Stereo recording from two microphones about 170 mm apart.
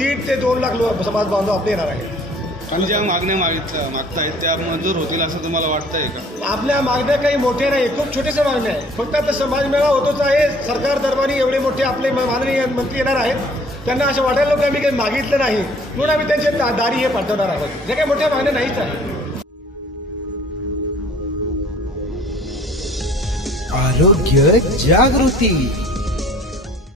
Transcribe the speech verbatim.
दीड ते दोन लाख लोक समाज बांधव आपले येणार आहेत. आणि ज्या मागण्या मागितल्या मागतायत त्या मंजूर होतील असं तुम्हाला वाटतंय का? आपल्या मागण्या काही मोठ्या नाही, खूप छोट्याशा मागण्या आहे. फक्त आता समाज मेळावा होतोच आहे. सरकार दरबारी एवढे मोठे आपले माननीय मंत्री येणार आहेत, त्यांना असं वाटायला लोक आम्ही काही मागितलं नाही म्हणून आम्ही त्यांच्या दारी हे पाठवणार आहोत. जे काही मोठ्या मागण्या नाहीच आहे. आरोग्य जागृती.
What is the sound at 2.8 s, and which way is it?
A man's voice, 50° right (ahead or behind).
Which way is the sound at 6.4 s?
5° right (ahead or behind).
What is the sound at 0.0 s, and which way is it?
A man's voice, 5° right (ahead or behind).